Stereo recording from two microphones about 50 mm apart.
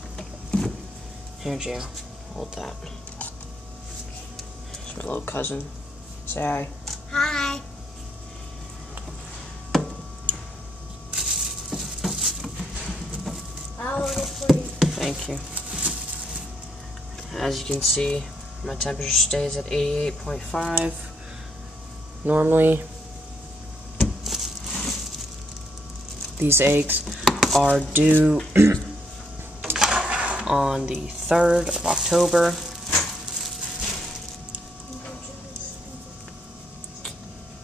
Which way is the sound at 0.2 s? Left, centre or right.
Centre.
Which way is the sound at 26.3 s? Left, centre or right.
Right.